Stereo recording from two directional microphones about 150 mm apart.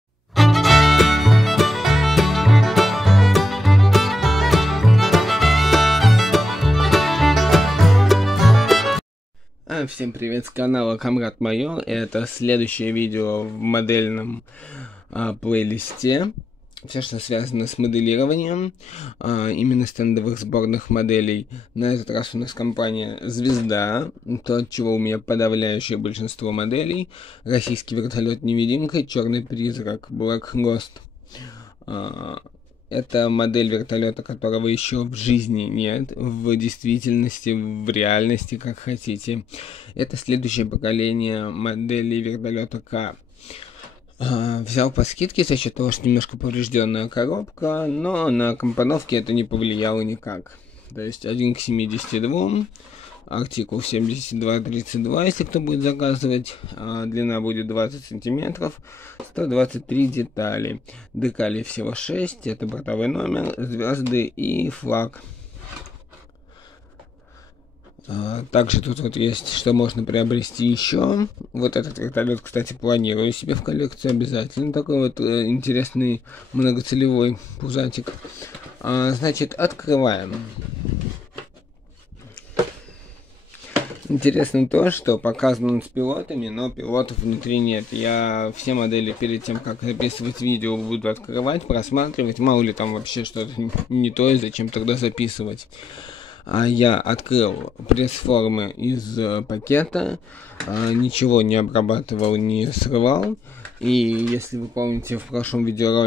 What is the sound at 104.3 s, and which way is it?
Speech, 20° right (ahead or behind).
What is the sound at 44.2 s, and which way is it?
Speech, 40° left (ahead or behind).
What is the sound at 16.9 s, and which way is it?
Speech, 35° left (ahead or behind).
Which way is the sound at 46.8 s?
40° left (ahead or behind).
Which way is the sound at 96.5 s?
30° left (ahead or behind).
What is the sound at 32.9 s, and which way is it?
Speech, 35° left (ahead or behind).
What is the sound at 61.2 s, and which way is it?
Speech, 5° left (ahead or behind).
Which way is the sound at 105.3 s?
10° left (ahead or behind).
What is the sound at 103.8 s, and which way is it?
Speech, centre (ahead or behind).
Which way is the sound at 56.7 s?
25° left (ahead or behind).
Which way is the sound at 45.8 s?
70° left (ahead or behind).